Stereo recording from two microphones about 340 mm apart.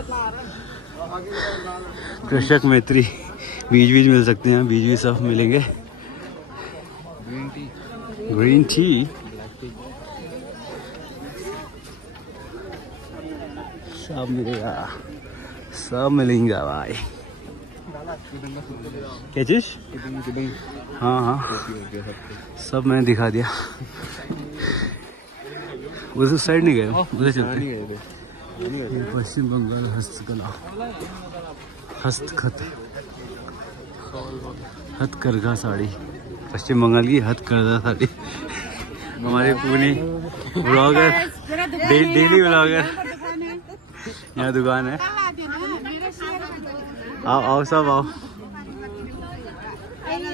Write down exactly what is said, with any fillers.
कृषक मैत्री बीज बीज मिल सकते हैं, बीज भी सब मिलेंगे। ग्रीन टी, ग्रीन टी सब मिलेगा, सब मिलेगा भाई। क्या चीज? हाँ हाँ सब मैंने दिखा दिया। उस साइड नहीं गए, उधर चलते हैं। पश्चिम बंगाल हस्तकला, हस्तखत, हथकरघा साड़ी, पश्चिम बंगाल की हथकरघा साड़ी। हमारे पुणे ब्लॉगर, डेली ब्लॉगर, यहाँ दुकान है। आओ आओ सब आओ।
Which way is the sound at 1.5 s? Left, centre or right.
Centre.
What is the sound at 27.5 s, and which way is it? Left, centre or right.
Speech, left.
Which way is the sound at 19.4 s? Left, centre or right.
Centre.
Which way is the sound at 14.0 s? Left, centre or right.
Centre.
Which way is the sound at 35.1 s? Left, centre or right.
Centre.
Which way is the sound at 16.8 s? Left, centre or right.
Centre.